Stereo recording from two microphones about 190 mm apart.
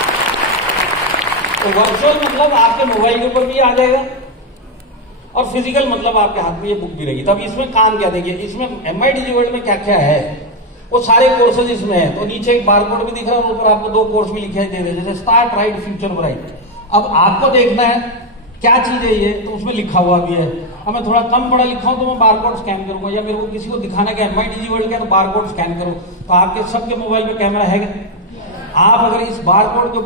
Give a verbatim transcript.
तो वर्चुअल मतलब आपके मोबाइल के ऊपर भी आ जाएगा और फिजिकल मतलब आपके हाथ में ये बुक भी रहेगी। तब इसमें काम क्या, देखिए इसमें एम आई डिजीवर्ल्ड में क्या क्या है, वो सारे कोर्सेज इसमें है। तो नीचे एक बारकोड भी दिख रहा है, ऊपर आपको दो कोर्स भी लिखे दे रहे, जैसे स्टार्ट राइट फ्यूचर ब्राइट। अब आपको देखना है क्या चीज है ये, तो उसमें लिखा हुआ भी है। अब मैं थोड़ा कम पढ़ा लिखा हूं तो मैं बारकोड स्कैन करूंगा, या मेरे को किसी को दिखाना है एम आई डिजीवर्ल्ड का तो बारकोड स्कैन करो। तो आपके सबके मोबाइल में कैमरा है, आप अगर इस बारकोड के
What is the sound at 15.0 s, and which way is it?
A man's voice, 35° left (ahead or behind).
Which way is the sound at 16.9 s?
35° left (ahead or behind).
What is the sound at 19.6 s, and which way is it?
A man's voice, 40° left (ahead or behind).